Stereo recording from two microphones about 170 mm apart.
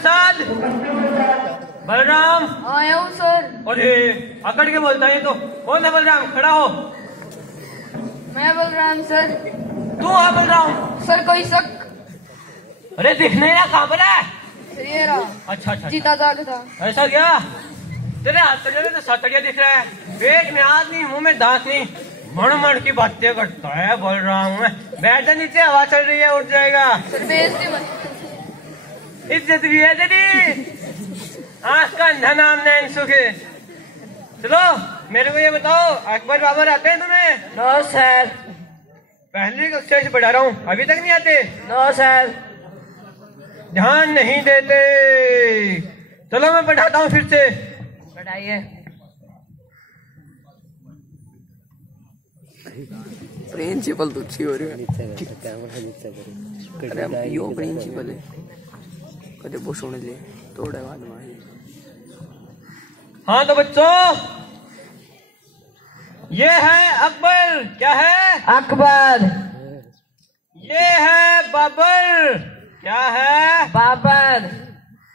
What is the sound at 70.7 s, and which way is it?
A man's voice, 15° left (ahead or behind).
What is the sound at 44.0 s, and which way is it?
A man's voice, 10° left (ahead or behind).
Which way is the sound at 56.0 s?
50° right (ahead or behind).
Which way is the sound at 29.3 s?
15° left (ahead or behind).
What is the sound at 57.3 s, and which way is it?
Speech, 5° left (ahead or behind).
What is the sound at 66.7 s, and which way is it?
A man's voice, 25° left (ahead or behind).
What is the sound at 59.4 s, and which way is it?
Speech, centre (ahead or behind).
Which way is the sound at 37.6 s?
30° left (ahead or behind).